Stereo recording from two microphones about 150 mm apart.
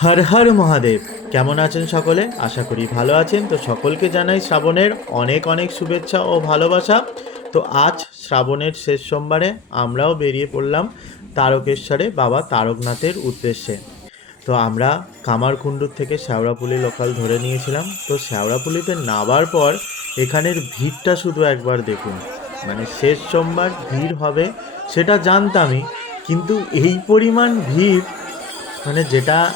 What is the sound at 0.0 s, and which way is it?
A man's voice, 45° left (ahead or behind).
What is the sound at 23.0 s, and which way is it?
Speech, 40° left (ahead or behind).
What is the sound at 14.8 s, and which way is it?
Speech, 40° left (ahead or behind).